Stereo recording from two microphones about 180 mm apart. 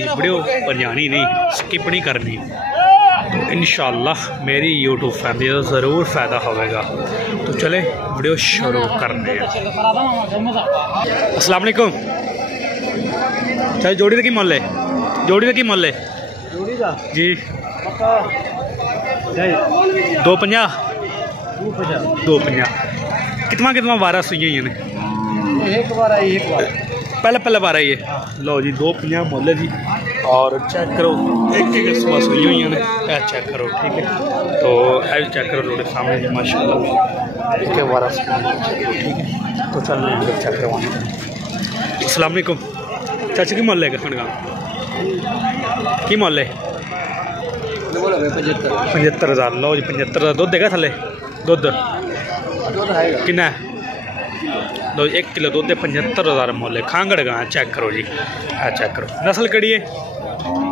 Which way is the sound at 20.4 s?
Centre (ahead or behind).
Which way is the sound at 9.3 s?
45° right (ahead or behind).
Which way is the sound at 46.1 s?
5° right (ahead or behind).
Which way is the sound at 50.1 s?
5° right (ahead or behind).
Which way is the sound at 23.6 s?
10° right (ahead or behind).